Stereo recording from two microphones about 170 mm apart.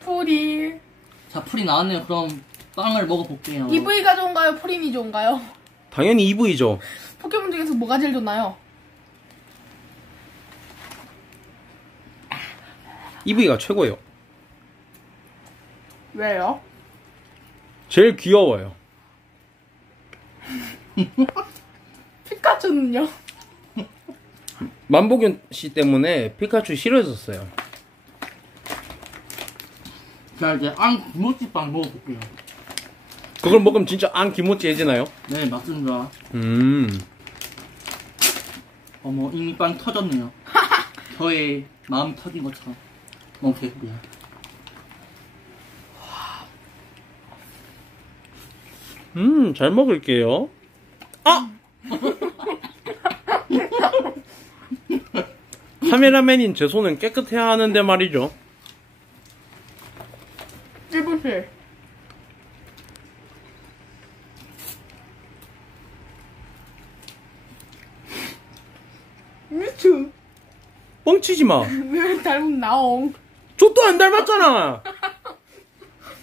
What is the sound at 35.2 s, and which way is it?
Speech, 20° left (ahead or behind).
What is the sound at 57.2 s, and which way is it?
A woman's voice, 10° right (ahead or behind).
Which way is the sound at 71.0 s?
15° right (ahead or behind).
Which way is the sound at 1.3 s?
30° left (ahead or behind).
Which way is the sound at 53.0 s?
10° right (ahead or behind).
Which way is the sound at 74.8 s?
25° right (ahead or behind).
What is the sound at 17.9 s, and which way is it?
Speech, 5° right (ahead or behind).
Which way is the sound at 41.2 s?
20° left (ahead or behind).